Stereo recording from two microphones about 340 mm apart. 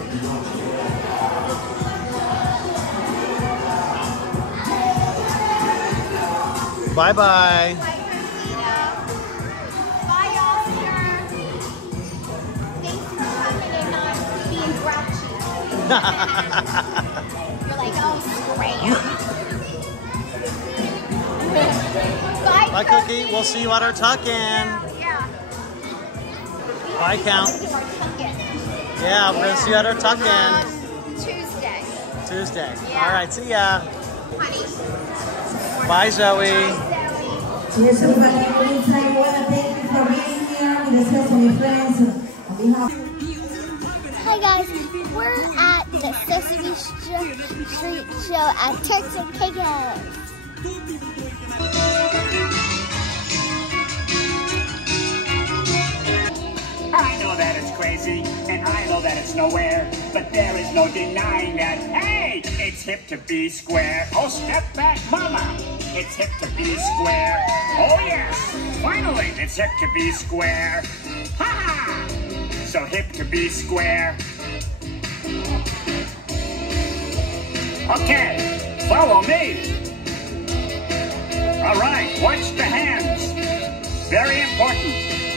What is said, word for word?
Bye bye. Bye, bye, Oscar. Thanks for coming and not being grouchy. You're like, oh, scram. Bye, bye, Cookie. Cookie. We'll see you at our tuck-in. Yeah. yeah. Bye, Count. Yeah, we're gonna see you at our tuck-in. Um, Tuesday. Tuesday. Yeah. All right. See ya. Honey. Bye, Zoe. Bye, Zoe. Yes, everybody. Anytime you want to thank you for being here with the Sesame Friends. Hi, guys. We're at the Sesame Street show at Turks and Caicos. I know that it's crazy, and I know that it's nowhere, but there is no denying that, hey, it's hip to be square. Oh, step back, mama. It's hip to be square. Oh, yes. Finally, it's hip to be square. Ha-ha! So hip to be square. Okay, follow me. All right, watch the hands. Very important.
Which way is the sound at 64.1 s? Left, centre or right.
Left.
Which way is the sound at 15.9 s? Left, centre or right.
Centre.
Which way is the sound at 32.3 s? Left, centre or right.
Centre.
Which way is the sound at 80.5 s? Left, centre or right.
Left.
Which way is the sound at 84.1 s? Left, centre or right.
Left.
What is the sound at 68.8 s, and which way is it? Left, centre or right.
Music, left.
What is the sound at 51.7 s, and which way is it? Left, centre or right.
Music, centre.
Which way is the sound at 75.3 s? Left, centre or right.
Left.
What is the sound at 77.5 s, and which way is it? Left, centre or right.
Speech, left.